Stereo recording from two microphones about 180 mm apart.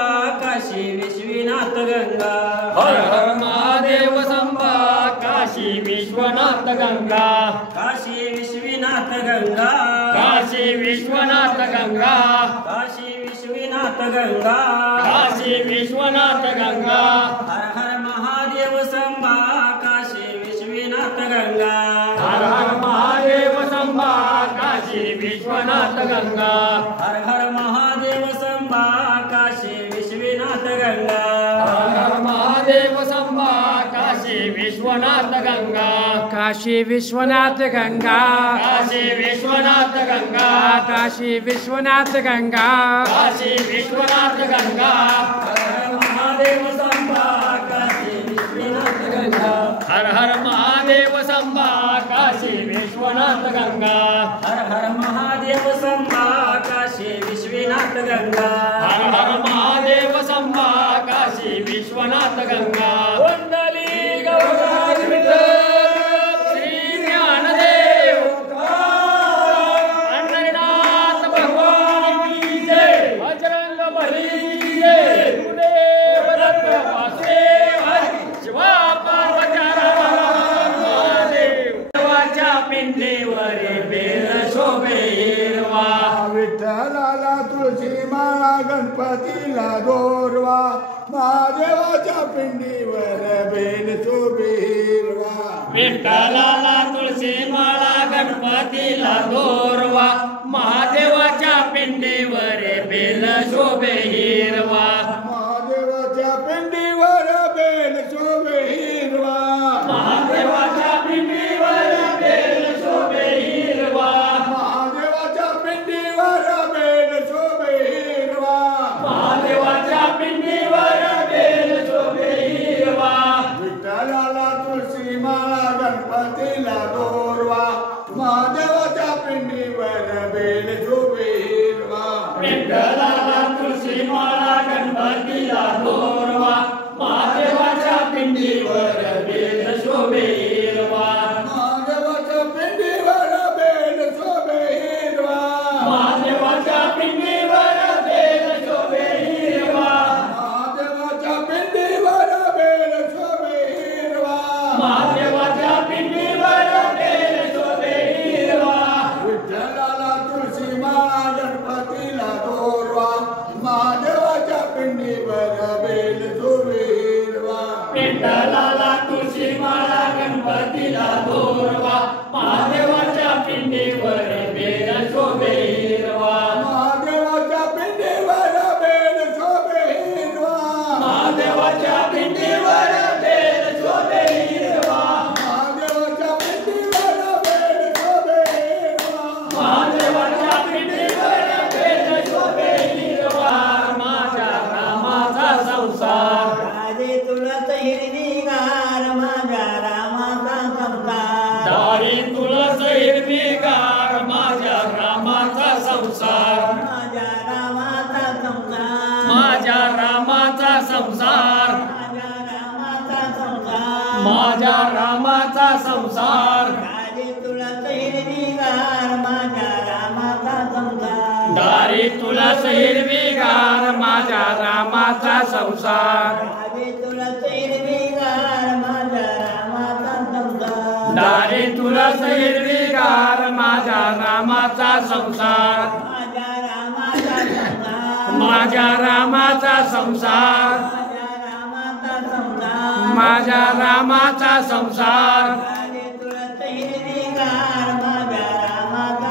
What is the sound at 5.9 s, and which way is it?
Speech, 30° right (ahead or behind).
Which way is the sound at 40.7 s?
Centre (ahead or behind).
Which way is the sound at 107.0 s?
35° left (ahead or behind).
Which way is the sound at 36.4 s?
Centre (ahead or behind).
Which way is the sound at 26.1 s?
25° right (ahead or behind).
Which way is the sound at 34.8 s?
55° right (ahead or behind).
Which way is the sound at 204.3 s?
40° right (ahead or behind).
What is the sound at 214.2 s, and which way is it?
Chant, 30° right (ahead or behind).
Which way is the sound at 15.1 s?
40° right (ahead or behind).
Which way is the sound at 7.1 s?
10° right (ahead or behind).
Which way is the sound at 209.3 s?
75° right (ahead or behind).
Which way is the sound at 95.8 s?
40° right (ahead or behind).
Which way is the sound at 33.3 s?
55° right (ahead or behind).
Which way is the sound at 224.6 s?
5° left (ahead or behind).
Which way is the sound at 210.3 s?
70° right (ahead or behind).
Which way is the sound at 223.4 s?
5° left (ahead or behind).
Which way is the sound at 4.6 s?
55° right (ahead or behind).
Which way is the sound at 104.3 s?
65° right (ahead or behind).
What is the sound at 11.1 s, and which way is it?
Speech, 65° right (ahead or behind).